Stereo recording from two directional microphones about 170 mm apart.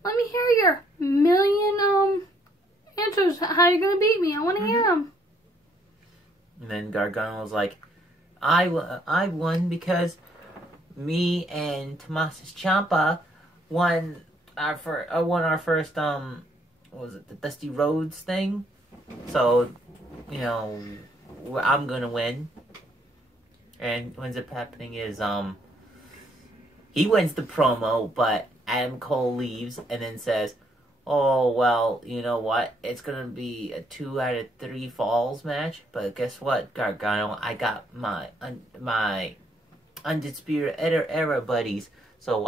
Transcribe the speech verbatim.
Let me hear your million um answers. How you gonna beat me? I want to mm-hmm. hear them. And then Gargano was like, I, I won because me and Tommaso Ciampa won our, fir uh, won our first, um, what was it, the Dusty Rhodes thing. So, you know, I'm going to win. And what ends up happening is, um, he wins the promo, but Adam Cole leaves and then says, oh, well, you know what? It's going to be a two out of three falls match. But guess what, Gargano? I got my un my Undisputed Era buddies. So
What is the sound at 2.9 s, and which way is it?
A woman's voice, 20° left (ahead or behind).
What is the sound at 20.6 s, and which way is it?
A woman's voice, 20° left (ahead or behind).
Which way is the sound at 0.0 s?
20° left (ahead or behind).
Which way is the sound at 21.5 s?
Centre (ahead or behind).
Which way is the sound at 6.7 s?
Centre (ahead or behind).